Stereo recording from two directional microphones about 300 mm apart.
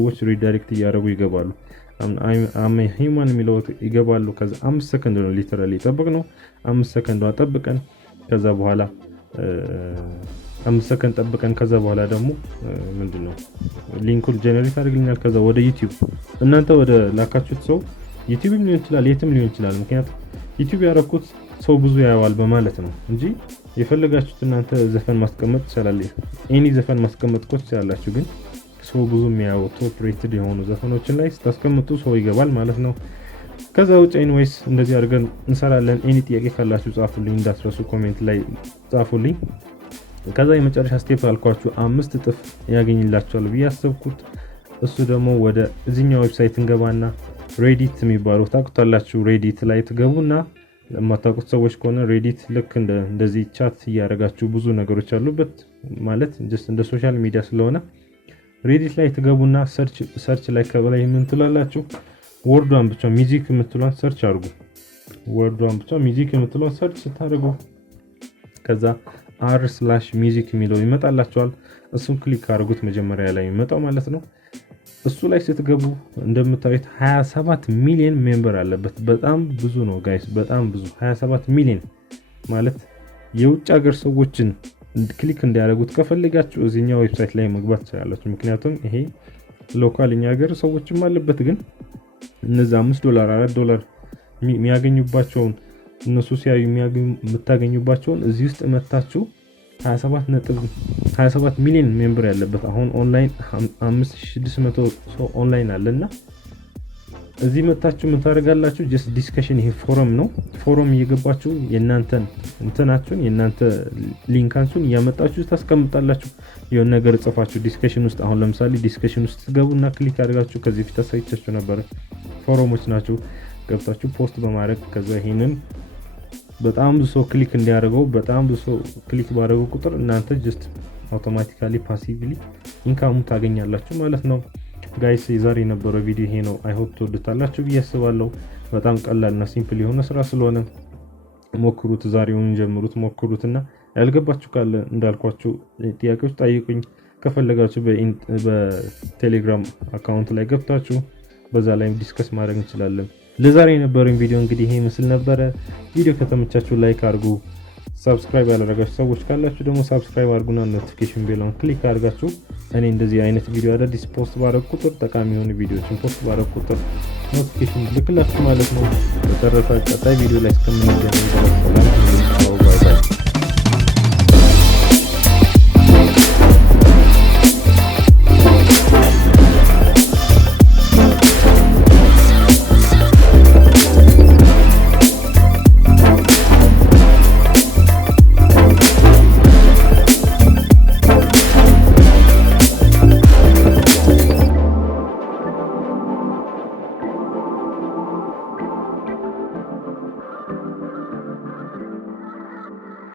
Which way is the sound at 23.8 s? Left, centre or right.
Left.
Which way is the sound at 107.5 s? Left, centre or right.
Left.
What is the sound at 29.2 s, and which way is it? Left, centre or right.
Speech, left.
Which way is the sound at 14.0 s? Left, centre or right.
Left.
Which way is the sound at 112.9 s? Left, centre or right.
Left.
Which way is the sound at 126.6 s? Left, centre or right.
Left.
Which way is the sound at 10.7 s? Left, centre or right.
Left.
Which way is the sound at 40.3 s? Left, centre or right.
Left.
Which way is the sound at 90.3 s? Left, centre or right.
Left.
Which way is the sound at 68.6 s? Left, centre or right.
Left.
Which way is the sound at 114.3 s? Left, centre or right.
Left.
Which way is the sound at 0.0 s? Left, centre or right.
Left.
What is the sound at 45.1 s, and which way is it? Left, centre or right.
Speech, left.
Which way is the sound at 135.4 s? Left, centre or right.
Left.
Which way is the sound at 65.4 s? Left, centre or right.
Left.